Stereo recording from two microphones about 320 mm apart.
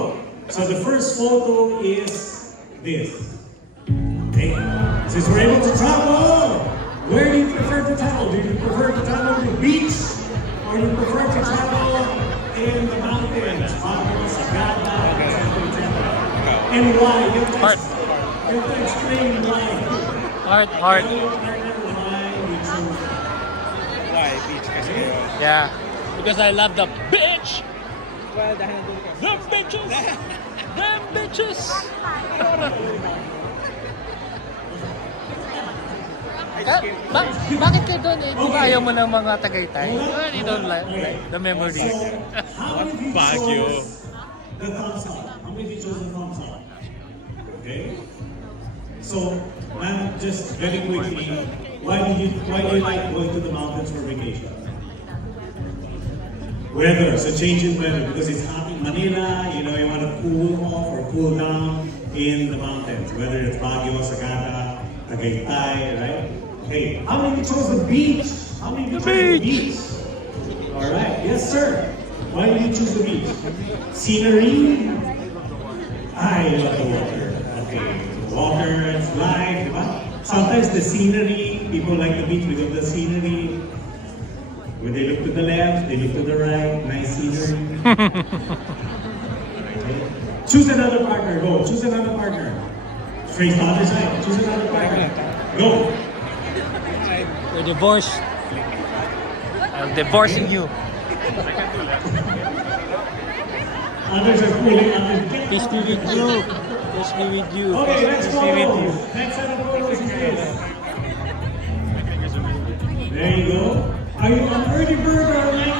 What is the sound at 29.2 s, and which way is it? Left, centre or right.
A man's voice, centre.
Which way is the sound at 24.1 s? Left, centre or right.
Left.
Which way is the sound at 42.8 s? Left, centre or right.
Left.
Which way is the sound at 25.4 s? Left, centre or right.
Centre.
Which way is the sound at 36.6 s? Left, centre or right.
Centre.